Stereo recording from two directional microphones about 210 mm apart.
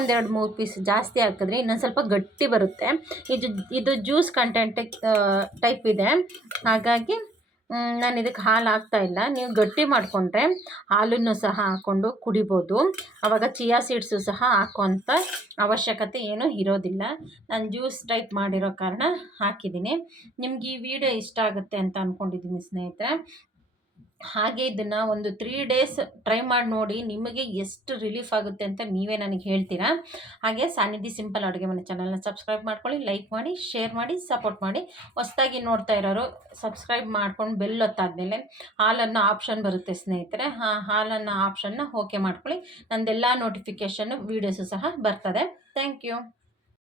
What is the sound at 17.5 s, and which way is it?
Speech, 25° right (ahead or behind).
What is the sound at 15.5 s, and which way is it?
Speech, 20° right (ahead or behind).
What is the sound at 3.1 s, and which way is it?
Speech, 10° right (ahead or behind).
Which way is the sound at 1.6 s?
45° right (ahead or behind).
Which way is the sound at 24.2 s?
25° right (ahead or behind).